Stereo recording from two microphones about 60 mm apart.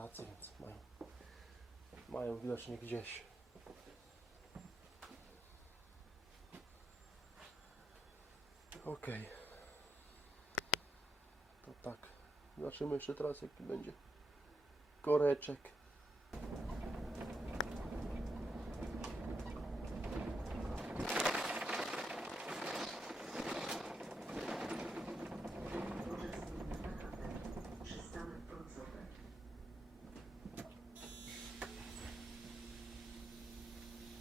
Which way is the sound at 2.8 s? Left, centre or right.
Left.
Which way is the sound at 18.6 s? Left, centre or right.
Centre.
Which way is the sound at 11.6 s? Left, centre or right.
Left.